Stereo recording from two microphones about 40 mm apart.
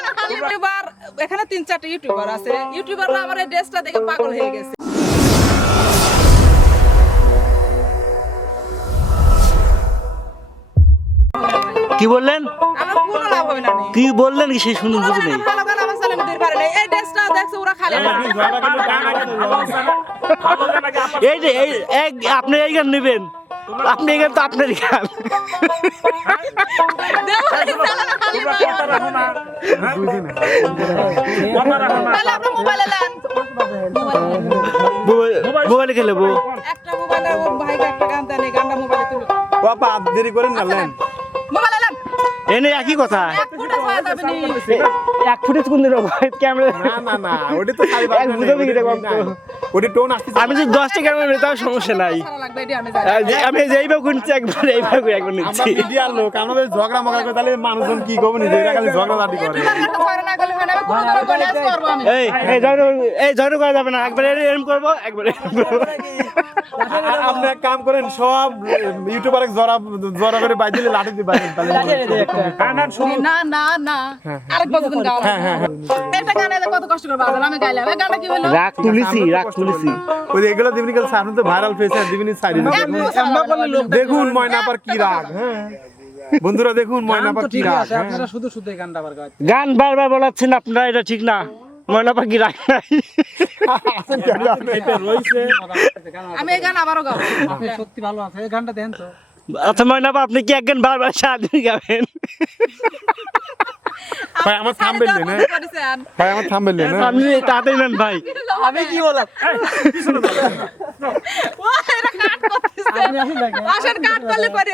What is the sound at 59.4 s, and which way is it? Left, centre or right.
Speech, centre.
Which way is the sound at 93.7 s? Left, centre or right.
Right.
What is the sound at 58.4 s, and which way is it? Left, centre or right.
A man's voice, right.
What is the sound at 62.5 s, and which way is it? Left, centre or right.
A man's voice, right.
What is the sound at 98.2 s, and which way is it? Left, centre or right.
A woman's voice, centre.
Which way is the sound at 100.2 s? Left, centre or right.
Centre.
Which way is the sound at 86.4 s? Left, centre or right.
Right.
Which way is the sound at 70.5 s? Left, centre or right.
Right.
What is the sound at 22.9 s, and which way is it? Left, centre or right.
Speech, centre.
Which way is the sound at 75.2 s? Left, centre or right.
Right.